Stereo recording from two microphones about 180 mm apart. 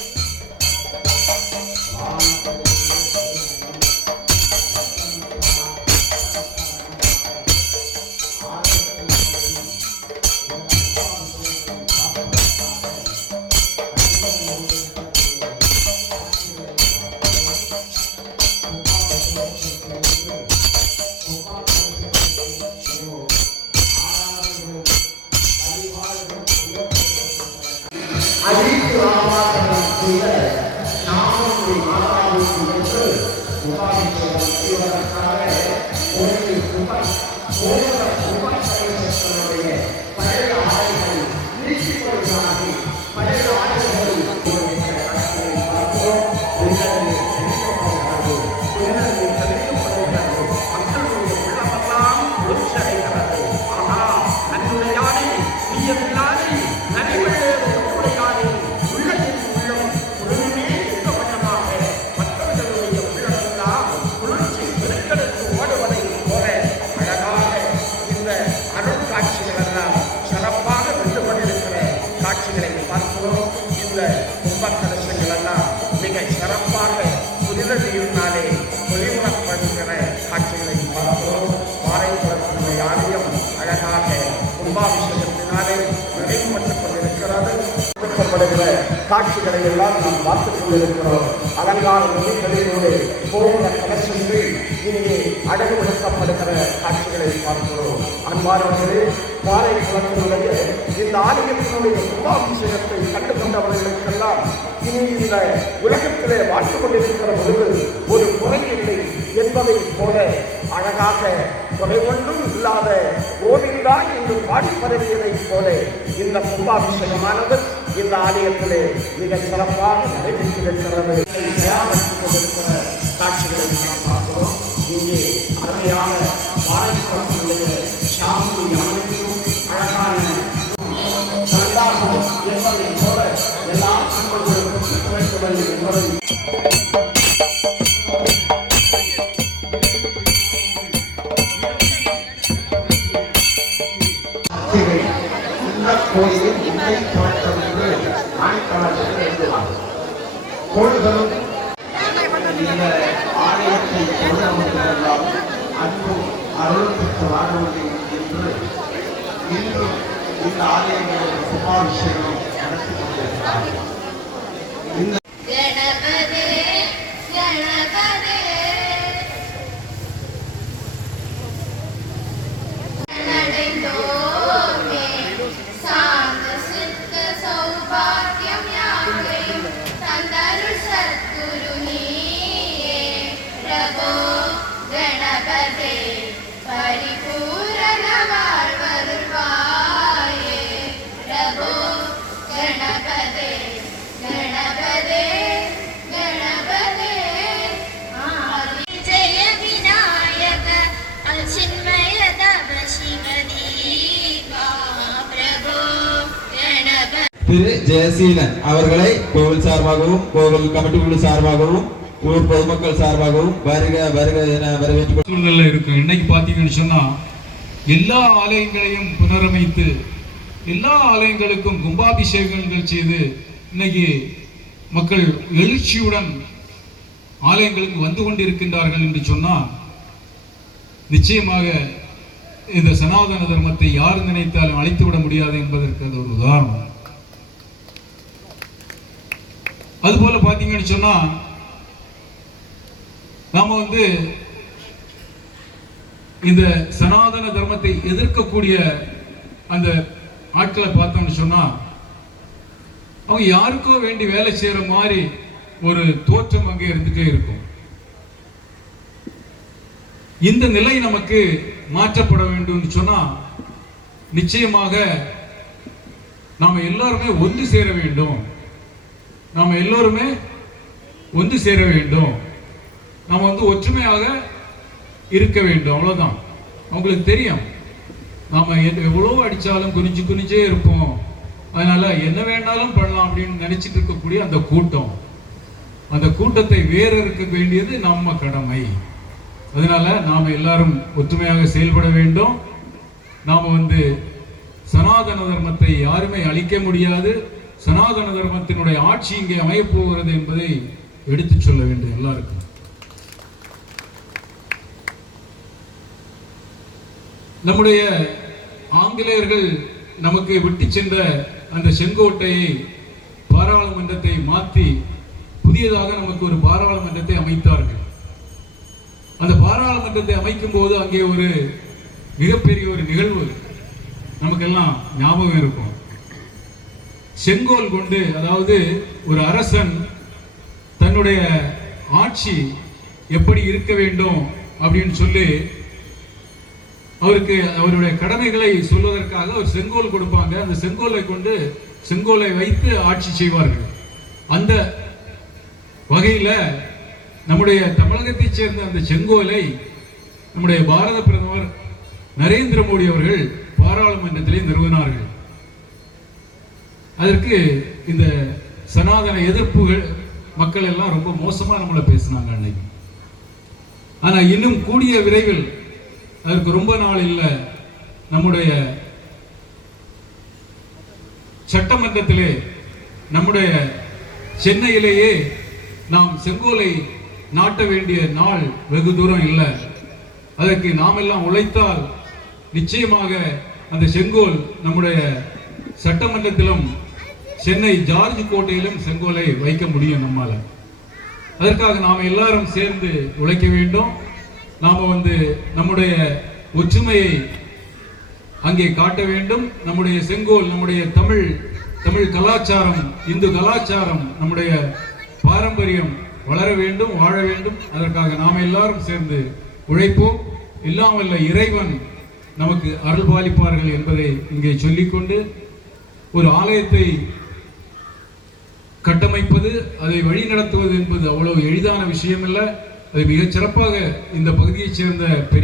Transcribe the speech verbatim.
காட்சிகளை எல்லாம் நாம் பார்த்துக் கொண்டிருக்கிறோம். அலங்கார நதிகளிலோடு போகிற கலசங்கள் இங்கே அழகுபடுத்தப்படுகிற காட்சிகளை பார்க்கிறோம். அன்பானவர்களே, பாறை குளத்தினுடைய இந்த ஆலயத்தினுடைய கும்பாபிஷேகத்தை கண்டு கொண்டவர்களுக்கெல்லாம் இனி இந்த உலகத்திலே வாழ்ந்து கொண்டிருக்கிற பொழுது ஒரு குறையில்லை என்பதை போல அழகாக குறை ஒன்றும் இல்லாத கோவிந்தா என்று பாடி பரவியதைப் போல இந்த கும்பாபிஷேகமானது இந்த ஆலயத்திலே மிக சிறப்பாக நடைபெற்றிருக்கிறது. காட்சிகளை நாம் பார்க்கிறோம். இங்கே அருமையான பாறைக்குளத்தினுடைய சாமி அமைப்பும் அழகான என்பதை போல எல்லாம் என்பதை கோயிலில் உண்மை தொடக்கம் என்று ஆணைக்காலத்தில் எழுதுவார். கோள்களும் இந்த ஆலயத்தை தொழிலெல்லாம் அன்பும் அருள் பெற்று வாழவில்லை என்று இன்றும் இந்த ஆலயங்களில் கும்பாபிஷேகம் நடத்தி கொண்டிருக்கிறார்கள். திரு ஜெயசீலன் அவர்களை கோவில் சார்பாகவும் கோவில் கமிட்டி குழு சார்பாகவும் ஊர் பொதுமக்கள் சார்பாகவும் வருக வருக என வரவேற்று சூழ்நிலை இருக்கு. இன்னைக்கு பார்த்தீங்கன்னு சொன்னா எல்லா ஆலயங்களையும் புனரமைத்து எல்லா ஆலயங்களுக்கும் கும்பாபிஷேகங்கள் செய்து இன்னைக்கு மக்கள் எழுச்சியுடன் ஆலயங்களுக்கு வந்து கொண்டிருக்கின்றார்கள் என்று சொன்னால் நிச்சயமாக இந்த சனாதன தர்மத்தை யார் நினைத்தாலும் அழித்துவிட முடியாது என்பதற்கு அது ஒரு உதாரணம். அதுபோல பார்த்தீங்கன்னு சொன்னா நாம வந்து இந்த சனாதன தர்மத்தை எதிர்க்கக்கூடிய அந்த ஆட்களை பார்த்தோம்னு சொன்னா அவங்க யாருக்கோ வேண்டி வேலை செய்யற மாதிரி ஒரு தோற்றம் அங்கே இருந்துட்டே இருக்கும். இந்த நிலை நமக்கு மாற்றப்பட வேண்டும் சொன்னா நிச்சயமாக நாம எல்லாருமே ஒன்று சேர வேண்டும். நாம எல்லோருமே ஒன்று சேர வேண்டும். நாம வந்து ஒற்றுமையாக இருக்க வேண்டும். அவ்வளவுதான். அவங்களுக்கு தெரியும் நாம எவ்வளவு அடிச்சாலும் குனிஞ்சு குனிஞ்சே இருப்போம், அதனால என்ன வேண்டாலும் பண்ணலாம் அப்படின்னு நினைச்சிட்டு இருக்கக்கூடிய அந்த கூட்டம், அந்த கூட்டத்தை வேற இருக்க வேண்டியது நம்ம கடமை. அதனால நாம எல்லாரும் ஒற்றுமையாக செயல்பட வேண்டும். நாம வந்து சனாதன தர்மத்தை யாருமே அழிக்க முடியாது, சனாதன தர்மத்தினுடைய ஆட்சி இங்கே அமையப் போகிறது என்பதை எடுத்து சொல்ல வேண்டும் எல்லாருக்கும். நம்முடைய ஆங்கிலேயர்கள் நமக்கு விட்டு சென்ற அந்த செங்கோட்டையை பாராளுமன்றத்தை மாற்றி புதியதாக நமக்கு ஒரு பாராளுமன்றத்தை அமைத்தார்கள். அந்த பாராளுமன்றத்தை அமைக்கும் போது அங்கே ஒரு மிகப்பெரிய ஒரு நிகழ்வு நமக்கெல்லாம் ஞாபகம் இருக்கும். செங்கோல் கொண்டு, அதாவது ஒரு அரசன் தன்னுடைய ஆட்சி எப்படி இருக்க வேண்டும் அப்படின்னு சொல்லி அவருக்கு அவருடைய கடமைகளை சொல்வதற்காக ஒரு செங்கோல் கொடுப்பாங்க. அந்த செங்கோலை கொண்டு செங்கோலை வைத்து ஆட்சி செய்வார்கள். அந்த வகையில் நம்முடைய தமிழகத்தைச் சேர்ந்த அந்த செங்கோலை நம்முடைய பாரத பிரதமர் நரேந்திர மோடி அவர்கள் பாராளுமன்றத்திலே நிறுவினார்கள். அதற்கு இந்த சனாதன எதிர்ப்புகள் மக்கள் எல்லாம் ரொம்ப மோசமா நம்மளை பேசினாங்க அன்னைக்கு. ஆனா இன்னும் கூடிய விரைவில், அதற்கு ரொம்ப நாள் இல்லை, நம்முடைய சட்டமன்றத்திலே நம்முடைய சென்னையிலேயே நாம் செங்கோலை நாட்ட வேண்டிய நாள் வெகு தூரம் இல்லை. அதற்கு நாம் எல்லாம் உழைத்தால் நிச்சயமாக அந்த செங்கோல் நம்முடைய சட்டமன்றத்திலும் சென்னை ஜார்ஜ் கோட்டையிலும் செங்கோலை வைக்க முடியும் நம்மால. அதற்காக நாம் எல்லாரும் சேர்ந்து உழைக்க வேண்டும். நாம வந்து நம்முடைய ஒற்றுமையை அங்கே காட்ட வேண்டும். நம்முடைய செங்கோல், நம்முடைய தமிழ் தமிழ் கலாச்சாரம், இந்து கலாச்சாரம், நம்முடைய பாரம்பரியம் வளர வேண்டும், வாழ வேண்டும். அதற்காக நாம் எல்லாரும் சேர்ந்து உழைப்போம். இல்லாமல்ல இறைவன் நமக்கு அருள் பாலிப்பார்கள் என்பதை இங்கே சொல்லிக்கொண்டு, ஒரு ஆலயத்தை கட்டமைப்பது, அதை வழி நடத்துவது என்பது அவ்வளவு எளிதான விஷயம் அல்ல. அது மிகச் சிறப்பாக இந்த பகுதியைச் சேர்ந்த பெரிய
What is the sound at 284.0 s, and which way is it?
A man's voice, 60° left (ahead or behind).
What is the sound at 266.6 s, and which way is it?
A man's voice, 60° left (ahead or behind).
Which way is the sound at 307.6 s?
60° left (ahead or behind).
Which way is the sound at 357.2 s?
60° left (ahead or behind).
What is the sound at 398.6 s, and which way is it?
A man's voice, 60° left (ahead or behind).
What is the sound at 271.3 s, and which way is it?
A man's voice, 60° left (ahead or behind).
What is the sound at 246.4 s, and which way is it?
A man's voice, 50° left (ahead or behind).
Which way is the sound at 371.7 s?
55° left (ahead or behind).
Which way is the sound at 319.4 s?
55° left (ahead or behind).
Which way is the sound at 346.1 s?
60° left (ahead or behind).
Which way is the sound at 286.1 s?
60° left (ahead or behind).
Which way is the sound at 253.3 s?
55° left (ahead or behind).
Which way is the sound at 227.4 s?
50° left (ahead or behind).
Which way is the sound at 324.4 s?
60° left (ahead or behind).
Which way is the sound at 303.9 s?
55° left (ahead or behind).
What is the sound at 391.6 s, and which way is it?
A man's voice, 60° left (ahead or behind).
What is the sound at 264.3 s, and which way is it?
A man's voice, 60° left (ahead or behind).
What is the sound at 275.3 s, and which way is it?
A man's voice, 60° left (ahead or behind).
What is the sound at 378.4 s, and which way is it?
A man's voice, 60° left (ahead or behind).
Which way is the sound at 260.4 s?
60° left (ahead or behind).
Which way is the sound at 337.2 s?
60° left (ahead or behind).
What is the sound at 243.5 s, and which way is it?
Speech, 50° left (ahead or behind).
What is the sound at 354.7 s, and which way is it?
A man's voice, 60° left (ahead or behind).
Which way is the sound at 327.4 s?
60° left (ahead or behind).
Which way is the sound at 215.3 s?
60° left (ahead or behind).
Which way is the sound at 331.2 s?
60° left (ahead or behind).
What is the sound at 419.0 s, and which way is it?
A man's voice, 55° left (ahead or behind).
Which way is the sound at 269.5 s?
60° left (ahead or behind).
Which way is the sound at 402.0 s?
60° left (ahead or behind).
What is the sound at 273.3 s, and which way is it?
A man's voice, 60° left (ahead or behind).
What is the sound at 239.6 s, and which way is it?
A man's voice, 55° left (ahead or behind).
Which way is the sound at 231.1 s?
55° left (ahead or behind).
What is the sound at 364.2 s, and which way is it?
A man's voice, 60° left (ahead or behind).